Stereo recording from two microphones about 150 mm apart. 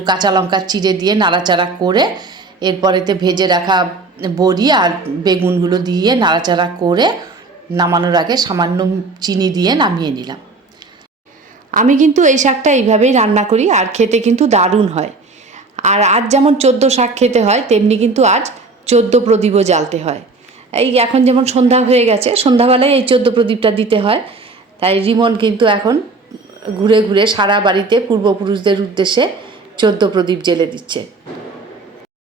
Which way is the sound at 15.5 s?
50° right (ahead or behind).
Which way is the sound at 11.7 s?
60° right (ahead or behind).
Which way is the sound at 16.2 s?
45° right (ahead or behind).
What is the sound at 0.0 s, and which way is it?
A woman's voice, 30° right (ahead or behind).